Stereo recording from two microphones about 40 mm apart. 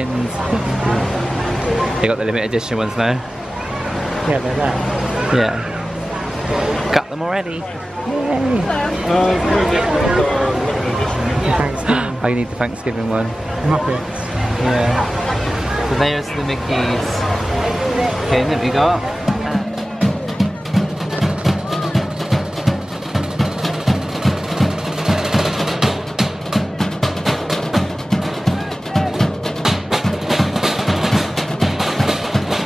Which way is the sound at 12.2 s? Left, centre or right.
Right.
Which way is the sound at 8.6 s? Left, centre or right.
Centre.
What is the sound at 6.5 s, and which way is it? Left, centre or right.
Vehicle, centre.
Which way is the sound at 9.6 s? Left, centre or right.
Centre.